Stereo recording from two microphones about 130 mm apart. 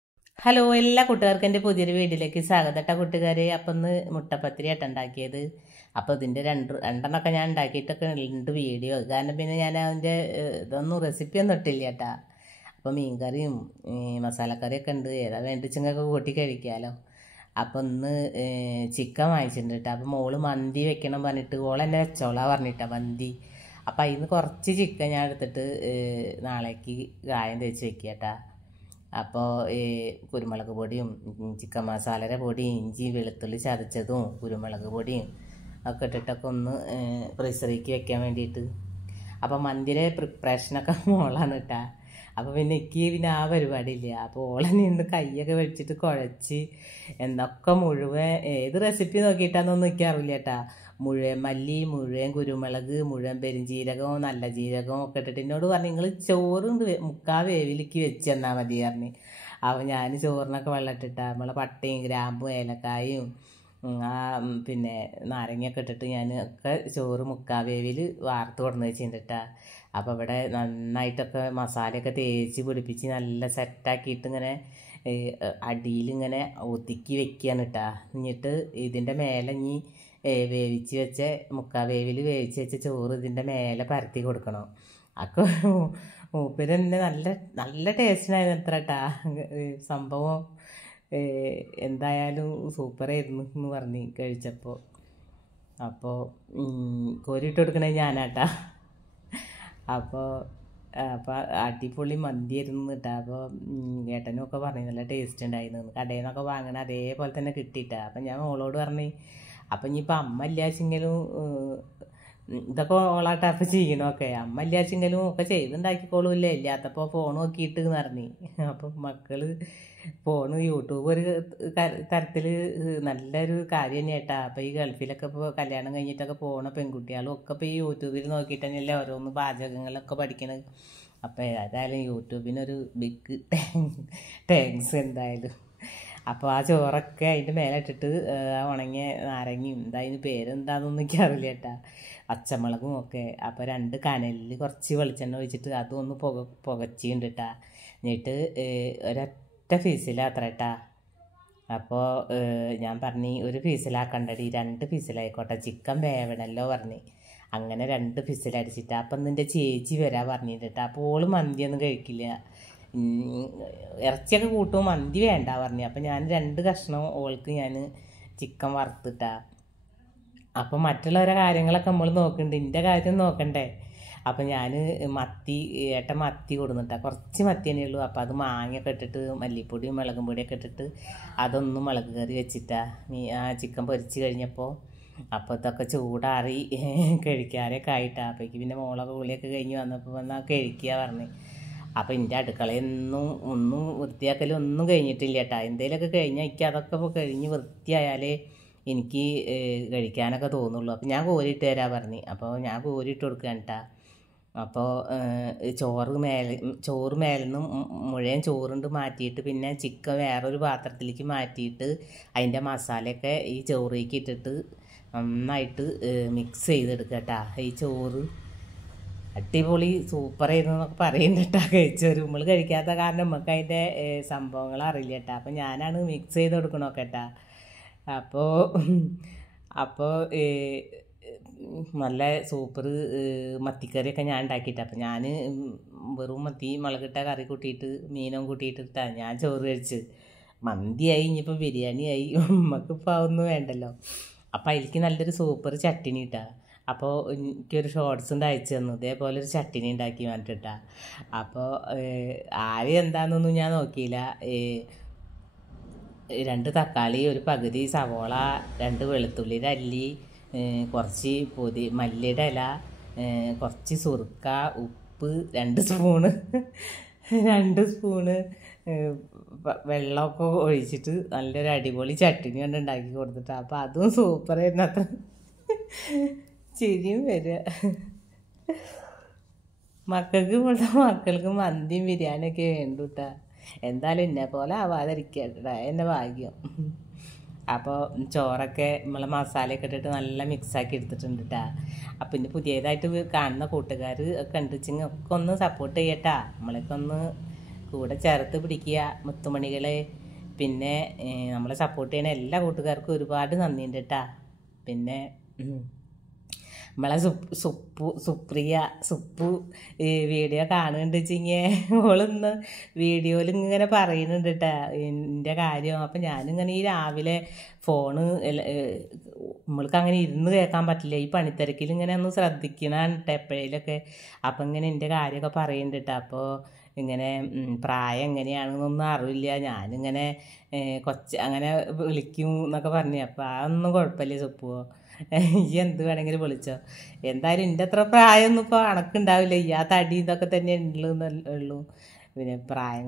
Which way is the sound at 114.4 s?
15° left (ahead or behind).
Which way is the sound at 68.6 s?
15° left (ahead or behind).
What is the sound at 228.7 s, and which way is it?
Speech, 15° left (ahead or behind).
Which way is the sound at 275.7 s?
Centre (ahead or behind).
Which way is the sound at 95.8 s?
15° left (ahead or behind).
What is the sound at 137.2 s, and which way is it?
Speech, 20° left (ahead or behind).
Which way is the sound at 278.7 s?
Centre (ahead or behind).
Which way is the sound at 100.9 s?
15° left (ahead or behind).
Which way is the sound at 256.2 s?
5° left (ahead or behind).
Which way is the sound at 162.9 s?
35° left (ahead or behind).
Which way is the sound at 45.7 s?
15° left (ahead or behind).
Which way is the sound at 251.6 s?
10° left (ahead or behind).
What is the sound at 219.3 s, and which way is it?
Speech, 10° left (ahead or behind).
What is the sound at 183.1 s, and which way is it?
Speech, 15° left (ahead or behind).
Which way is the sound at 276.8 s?
Centre (ahead or behind).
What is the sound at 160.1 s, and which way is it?
Speech, 15° left (ahead or behind).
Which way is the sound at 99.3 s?
15° left (ahead or behind).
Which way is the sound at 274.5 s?
10° left (ahead or behind).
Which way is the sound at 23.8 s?
20° left (ahead or behind).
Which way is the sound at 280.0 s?
5° left (ahead or behind).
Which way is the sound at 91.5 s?
20° left (ahead or behind).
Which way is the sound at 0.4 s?
15° left (ahead or behind).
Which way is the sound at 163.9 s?
15° left (ahead or behind).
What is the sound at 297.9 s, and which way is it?
Speech, 10° left (ahead or behind).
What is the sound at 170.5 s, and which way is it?
Speech, 20° left (ahead or behind).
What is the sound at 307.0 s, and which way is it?
Speech, 5° left (ahead or behind).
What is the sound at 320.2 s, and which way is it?
Speech, 5° left (ahead or behind).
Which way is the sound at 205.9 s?
5° left (ahead or behind).